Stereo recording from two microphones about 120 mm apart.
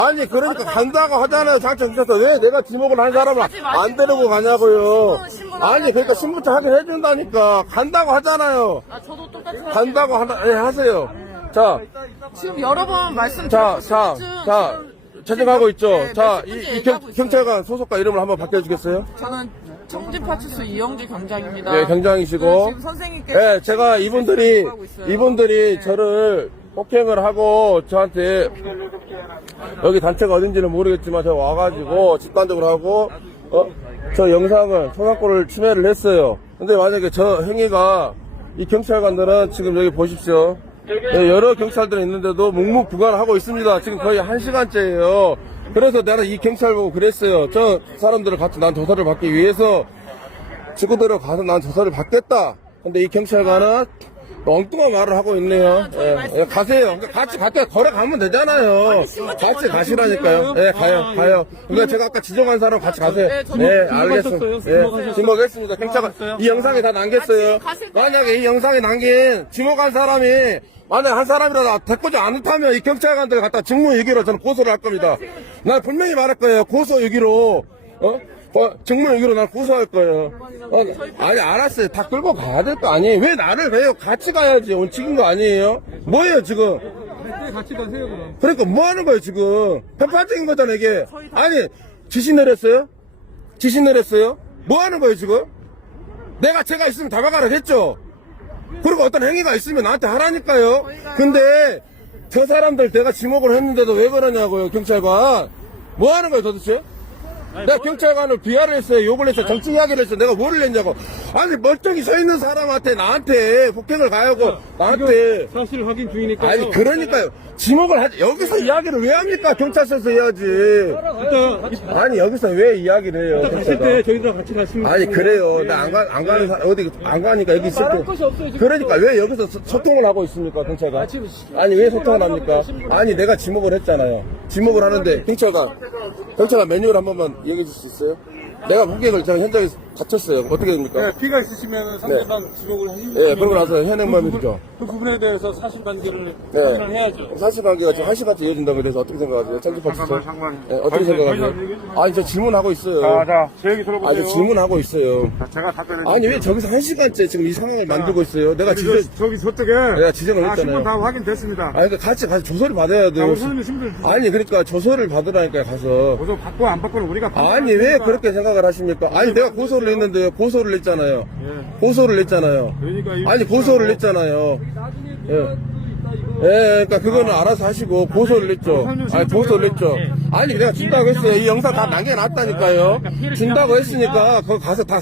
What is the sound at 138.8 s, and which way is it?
A man's voice, 40° right (ahead or behind).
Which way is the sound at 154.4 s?
70° right (ahead or behind).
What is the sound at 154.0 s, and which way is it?
A man's voice, 45° right (ahead or behind).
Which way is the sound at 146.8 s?
50° right (ahead or behind).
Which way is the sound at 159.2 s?
30° right (ahead or behind).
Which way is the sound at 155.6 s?
30° right (ahead or behind).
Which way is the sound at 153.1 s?
20° right (ahead or behind).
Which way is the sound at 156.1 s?
65° right (ahead or behind).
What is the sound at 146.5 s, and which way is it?
Speech, 35° right (ahead or behind).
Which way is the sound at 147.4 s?
40° right (ahead or behind).